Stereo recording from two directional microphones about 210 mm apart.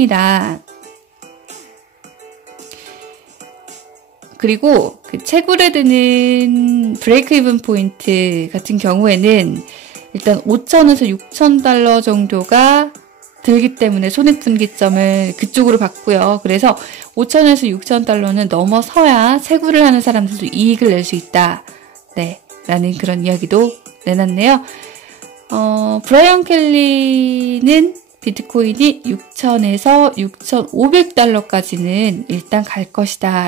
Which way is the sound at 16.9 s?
35° right (ahead or behind).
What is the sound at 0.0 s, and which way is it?
Speech, 40° right (ahead or behind).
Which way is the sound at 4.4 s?
40° right (ahead or behind).